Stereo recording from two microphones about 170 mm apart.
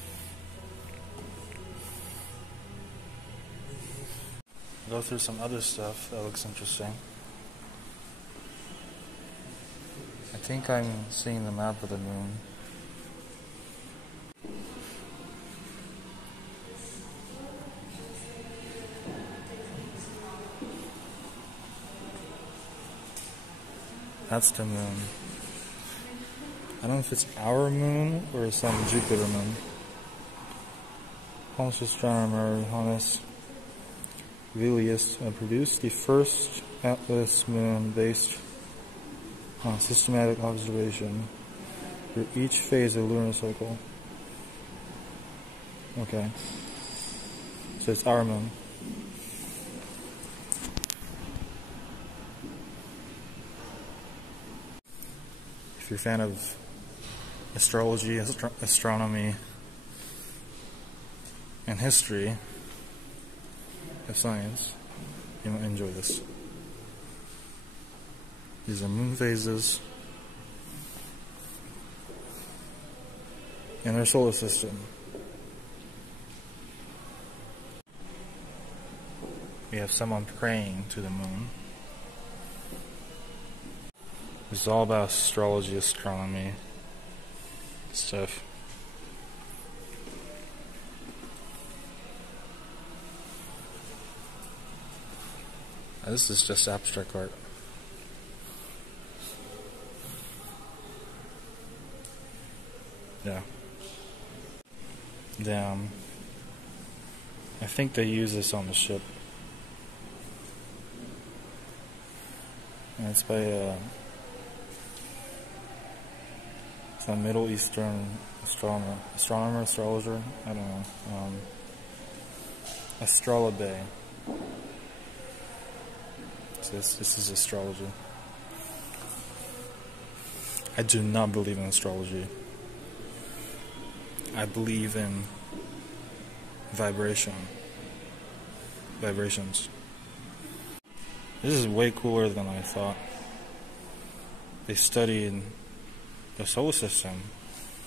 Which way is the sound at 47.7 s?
10° left (ahead or behind).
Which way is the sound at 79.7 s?
5° left (ahead or behind).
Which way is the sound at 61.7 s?
15° left (ahead or behind).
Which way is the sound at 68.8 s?
15° left (ahead or behind).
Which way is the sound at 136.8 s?
Centre (ahead or behind).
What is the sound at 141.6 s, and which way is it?
Speech, 5° left (ahead or behind).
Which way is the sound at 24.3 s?
10° left (ahead or behind).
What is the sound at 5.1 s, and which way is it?
Speech, centre (ahead or behind).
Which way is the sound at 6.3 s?
Centre (ahead or behind).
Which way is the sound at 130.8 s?
15° left (ahead or behind).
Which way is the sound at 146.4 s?
15° left (ahead or behind).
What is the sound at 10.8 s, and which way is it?
Speech, 30° left (ahead or behind).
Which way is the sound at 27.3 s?
10° left (ahead or behind).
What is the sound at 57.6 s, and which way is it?
Speech, 15° left (ahead or behind).